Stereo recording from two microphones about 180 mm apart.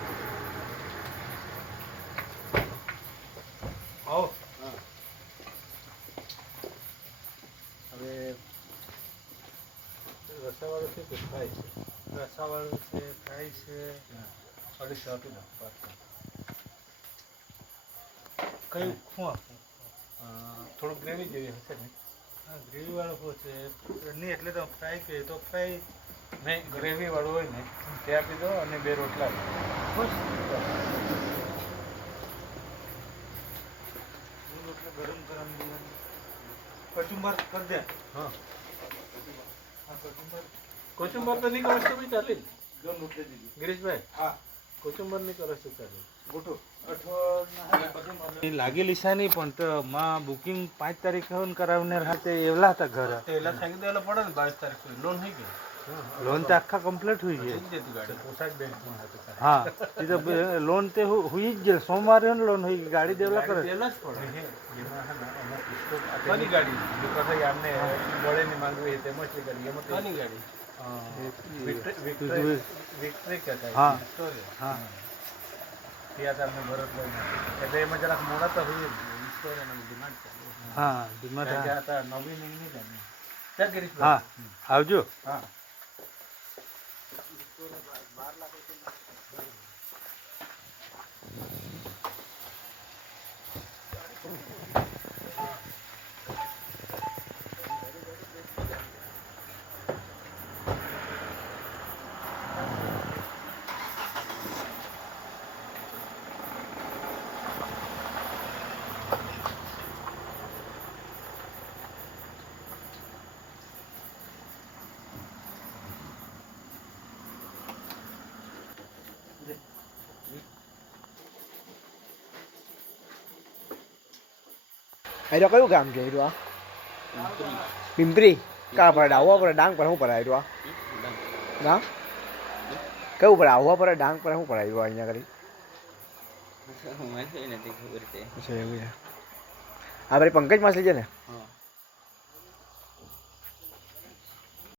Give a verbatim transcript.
आओ हाँ હવે રસાવાળો છે કે ખાય છે રસાવાળો છે ખાય છે અઢીસો આપી દો કયું શું આપું થોડું ગ્રેવી જેવી હશે ને હા ગ્રેવીવાળો શું છે નહીં એટલે તો ફ્રાય કરીએ તો ફ્રાય નહીં ગ્રેવીવાળું હોય ને તે આપી દો અને બે રોટલા બસ રોટલા ગરમ ગરમ કચુંબર કરી દે હા હા કચુંબર કોચુંબર તો નહીં કરશ તો બી ચાલે ગમ રોટલી દીધી ગિરીશભાઈ હા કોચુંબર નહીં કરશ તો ચાલે ગોટો લાગી લીસા નહીં પણ તો માં બુકિંગ પાંચ તારીખે કરાવીને હાથે એવલા હતા ઘર એલા સાંગી દેલા પડે ને બાવીસ તારીખ સુધી લોન થઈ ગઈ લોન તો આખા કમ્પ્લીટ હોઈ ગઈ હા એ તો લોન તે હોઈ જ ગઈ સોમવારે લોન હોઈ ગઈ ગાડી દેવલા કરે દેલા જ પડે કોની ગાડી દુકાન આમને બળે ની માંગવી તેમ જ ગાડી એમાં કોની ગાડી વિક્ટરી વિક્ટરી કહેતા હા હા થિયેટરને ભરત લઈને એટલે એમાં જરાક મોડા તો હોય ડિમાન્ડ હા ડિમાન્ડ હતા નવી નહીં ને ચાલ ગિરીશ હા આવજો હા આયરો કયું ગામ છે આયરો આ પિંપરી કા પર આવો પર ડાંગ પર હું પર આયરો આ ના કયું પર આવો પર ડાંગ પર હું પર આયરો અહીંયા કરી મને નથી ખબર તે છે એવું છે આ ભાઈ પંકજ માસલી છે ને હા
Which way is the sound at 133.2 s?
65° left (ahead or behind).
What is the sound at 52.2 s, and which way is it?
Speech, 20° left (ahead or behind).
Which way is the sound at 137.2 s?
Centre (ahead or behind).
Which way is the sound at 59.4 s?
10° left (ahead or behind).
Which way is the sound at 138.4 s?
70° left (ahead or behind).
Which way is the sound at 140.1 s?
70° left (ahead or behind).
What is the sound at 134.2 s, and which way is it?
Speech, 45° left (ahead or behind).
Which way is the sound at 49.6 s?
5° right (ahead or behind).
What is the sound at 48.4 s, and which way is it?
Speech, 45° left (ahead or behind).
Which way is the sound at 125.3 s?
50° left (ahead or behind).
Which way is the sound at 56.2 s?
10° left (ahead or behind).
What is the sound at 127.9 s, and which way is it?
Speech, 75° left (ahead or behind).